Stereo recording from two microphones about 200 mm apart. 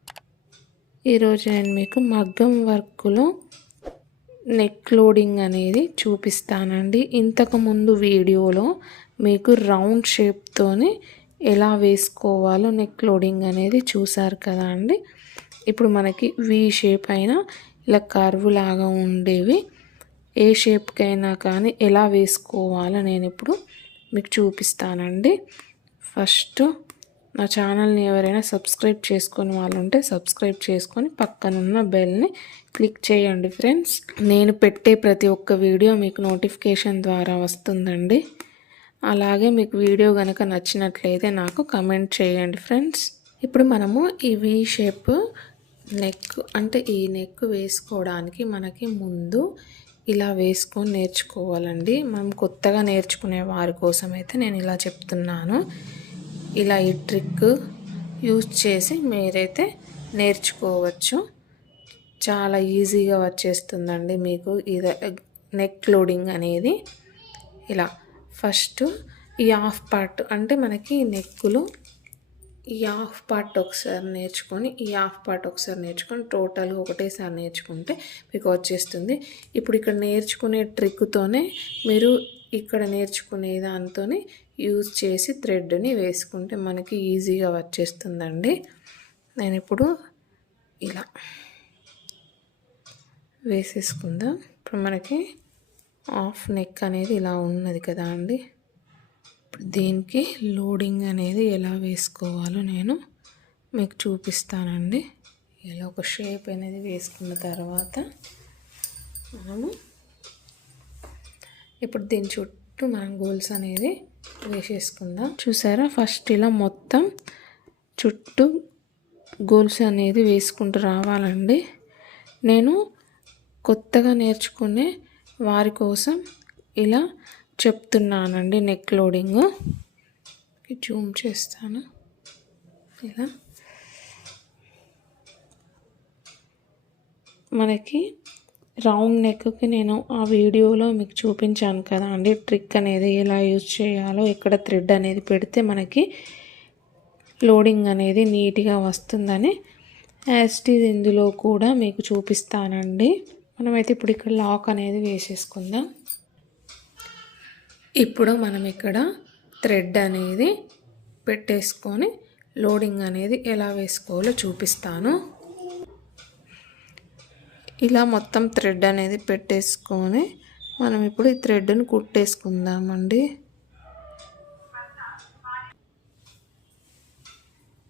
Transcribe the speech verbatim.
ఈరోజు నేను మీకు మగ్గం వర్క్లో నెక్ లోడింగ్ అనేది చూపిస్తానండి. ఇంతకుముందు వీడియోలో మీకు రౌండ్ షేప్తోని ఎలా వేసుకోవాలో నెక్ లోడింగ్ అనేది చూసారు కదా అండి. ఇప్పుడు మనకి వి షేప్ అయినా ఇలా కర్వ్ లాగా ఉండేవి ఏ షేప్కైనా కానీ ఎలా వేసుకోవాలో నేను ఇప్పుడు మీకు చూపిస్తానండి. ఫస్ట్ నా ఛానల్ని ఎవరైనా సబ్స్క్రైబ్ చేసుకొని వాళ్ళు ఉంటే సబ్స్క్రైబ్ చేసుకొని పక్కనున్న బెల్ని క్లిక్ చేయండి ఫ్రెండ్స్. నేను పెట్టే ప్రతి ఒక్క వీడియో మీకు నోటిఫికేషన్ ద్వారా వస్తుందండి. అలాగే మీకు వీడియో కనుక నచ్చినట్లయితే నాకు కమెంట్ చేయండి ఫ్రెండ్స్. ఇప్పుడు మనము ఈ వి షేప్ నెక్ అంటే ఈ నెక్ వేసుకోవడానికి మనకి ముందు ఇలా వేసుకొని నేర్చుకోవాలండి. మనం కొత్తగా నేర్చుకునే వారి కోసం అయితే నేను ఇలా చెప్తున్నాను. ఇలా ఈ ట్రిక్ యూజ్ చేసి మీరైతే నేర్చుకోవచ్చు. చాలా ఈజీగా వచ్చేస్తుందండి మీకు ఇది నెక్ లోడింగ్ అనేది. ఇలా ఫస్ట్ ఈ హాఫ్ పార్ట్ అంటే మనకి నెక్కులో ఈ హాఫ్ పార్ట్ ఒకసారి నేర్చుకొని ఈ హాఫ్ పార్ట్ ఒకసారి నేర్చుకొని టోటల్గా ఒకటేసారి నేర్చుకుంటే మీకు వచ్చేస్తుంది. ఇప్పుడు ఇక్కడ నేర్చుకునే ట్రిక్తోనే మీరు ఇక్కడ నేర్చుకునే దాంతోనే యూజ్ చేసి థ్రెడ్ని వేసుకుంటే మనకి ఈజీగా వచ్చేస్తుందండి. నేను ఇప్పుడు ఇలా వేసేసుకుందాం. ఇప్పుడు మనకి హాఫ్ నెక్ అనేది ఇలా ఉన్నది కదా అండి. ఇప్పుడు దీనికి లోడింగ్ అనేది ఎలా వేసుకోవాలో నేను మీకు చూపిస్తానండి. ఇలా ఒక షేప్ అనేది వేసుకున్న తర్వాత మనము ఇప్పుడు దీని చుట్టూ మనం గోల్స్ అనేది వేసేసుకుందాం. చూసారా, ఫస్ట్ ఇలా మొత్తం చుట్టూ గోల్స్ అనేది వేసుకుంటూ రావాలండి. నేను కొత్తగా నేర్చుకునే వారి కోసం ఇలా చెప్తున్నానండి నెక్ లోడింగ్. జూమ్ చేస్తాను. ఇలా మనకి రౌండ్ నెక్కి నేను ఆ వీడియోలో మీకు చూపించాను కదా అండి ట్రిక్ అనేది ఎలా యూజ్ చేయాలో, ఎక్కడ థ్రెడ్ అనేది పెడితే మనకి లోడింగ్ అనేది నీట్గా వస్తుందని యాస్టీజ్ ఇందులో కూడా మీకు చూపిస్తానండి. మనమైతే ఇప్పుడు ఇక్కడ లాక్ అనేది వేసేసుకుందాం. ఇప్పుడు మనం ఇక్కడ థ్రెడ్ అనేది పెట్టేసుకొని లోడింగ్ అనేది ఎలా వేసుకోవాలో చూపిస్తాను. ఇలా మొత్తం థ్రెడ్ అనేది పెట్టేసుకొని మనం ఇప్పుడు ఈ థ్రెడ్ని కుట్టేసుకుందామండి.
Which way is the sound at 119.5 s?
55° left (ahead or behind).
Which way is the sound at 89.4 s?
55° left (ahead or behind).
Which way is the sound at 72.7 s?
55° left (ahead or behind).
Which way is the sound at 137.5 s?
35° left (ahead or behind).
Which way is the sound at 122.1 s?
60° left (ahead or behind).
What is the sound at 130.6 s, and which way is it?
Speech, 45° left (ahead or behind).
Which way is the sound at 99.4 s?
60° left (ahead or behind).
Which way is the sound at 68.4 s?
50° left (ahead or behind).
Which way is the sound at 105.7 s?
50° left (ahead or behind).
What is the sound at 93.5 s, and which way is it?
A woman's voice, 55° left (ahead or behind).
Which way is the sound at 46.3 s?
55° left (ahead or behind).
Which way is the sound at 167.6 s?
60° left (ahead or behind).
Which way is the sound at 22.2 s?
55° left (ahead or behind).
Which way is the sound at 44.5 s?
55° left (ahead or behind).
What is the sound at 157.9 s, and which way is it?
Speech, 60° left (ahead or behind).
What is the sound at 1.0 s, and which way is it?
A woman's voice, 50° left (ahead or behind).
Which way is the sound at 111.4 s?
55° left (ahead or behind).